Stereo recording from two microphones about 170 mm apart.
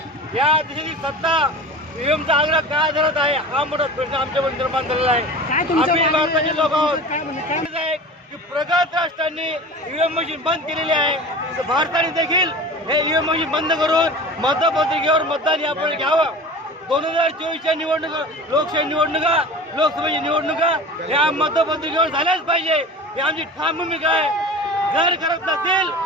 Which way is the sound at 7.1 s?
45° left (ahead or behind).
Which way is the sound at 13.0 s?
25° right (ahead or behind).